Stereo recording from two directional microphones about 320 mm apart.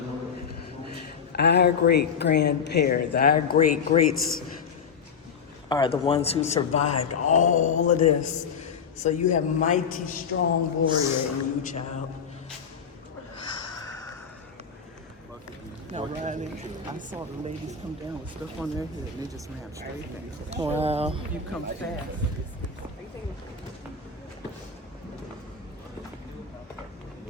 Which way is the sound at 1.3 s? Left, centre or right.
Left.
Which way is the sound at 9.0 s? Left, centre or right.
Left.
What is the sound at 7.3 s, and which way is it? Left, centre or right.
A man's voice, left.